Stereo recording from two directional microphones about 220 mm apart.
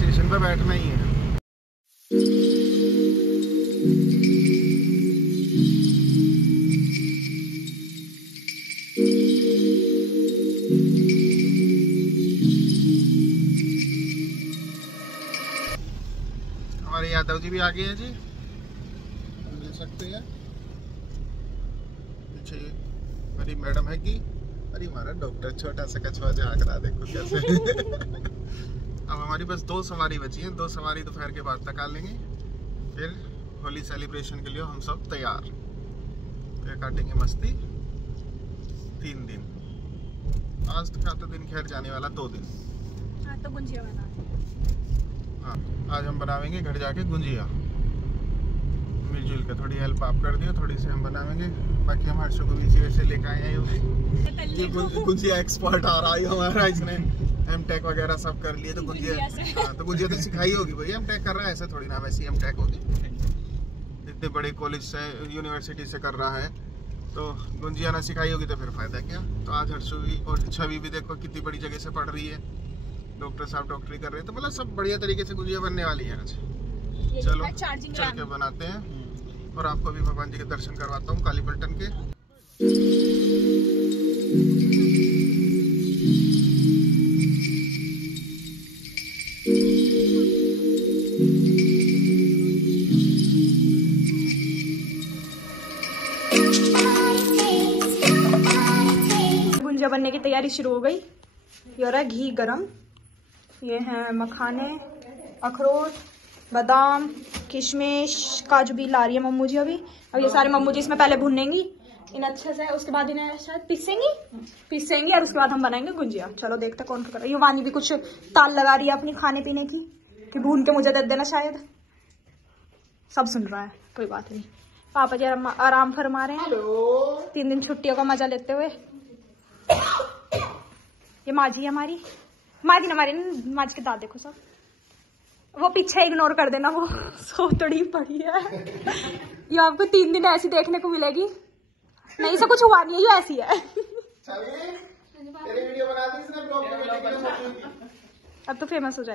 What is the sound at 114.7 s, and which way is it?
A woman's voice, 15° right (ahead or behind).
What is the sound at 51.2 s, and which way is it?
Speech, 15° right (ahead or behind).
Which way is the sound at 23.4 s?
Centre (ahead or behind).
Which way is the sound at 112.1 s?
25° right (ahead or behind).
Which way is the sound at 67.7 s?
5° right (ahead or behind).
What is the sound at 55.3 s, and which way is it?
Speech, 15° left (ahead or behind).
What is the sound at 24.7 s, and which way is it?
Speech, 15° right (ahead or behind).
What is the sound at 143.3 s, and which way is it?
A woman's voice, centre (ahead or behind).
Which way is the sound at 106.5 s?
10° right (ahead or behind).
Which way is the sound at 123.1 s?
15° right (ahead or behind).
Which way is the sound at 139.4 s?
15° right (ahead or behind).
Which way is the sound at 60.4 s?
10° left (ahead or behind).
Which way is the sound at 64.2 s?
Centre (ahead or behind).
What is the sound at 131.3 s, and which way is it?
A woman's voice, 5° right (ahead or behind).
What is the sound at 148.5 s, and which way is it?
A woman's voice, 5° right (ahead or behind).